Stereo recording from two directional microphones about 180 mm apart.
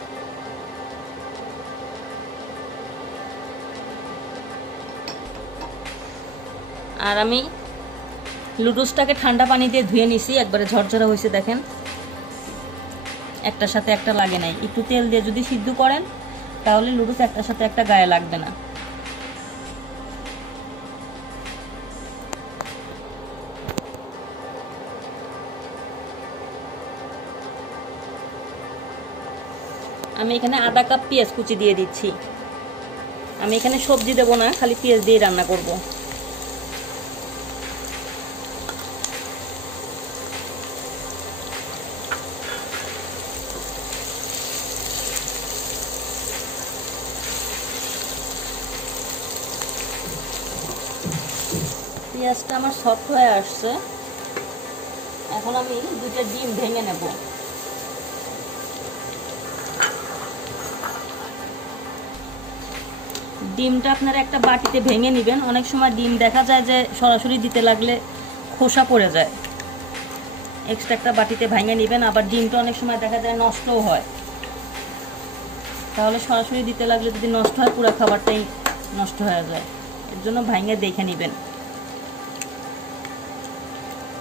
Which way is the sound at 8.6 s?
25° right (ahead or behind).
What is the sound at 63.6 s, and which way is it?
A woman's voice, 45° right (ahead or behind).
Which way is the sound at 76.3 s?
40° right (ahead or behind).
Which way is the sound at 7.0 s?
Centre (ahead or behind).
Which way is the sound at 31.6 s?
45° right (ahead or behind).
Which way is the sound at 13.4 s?
50° right (ahead or behind).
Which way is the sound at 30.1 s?
35° right (ahead or behind).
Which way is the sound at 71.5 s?
45° right (ahead or behind).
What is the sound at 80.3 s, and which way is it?
Speech, 45° right (ahead or behind).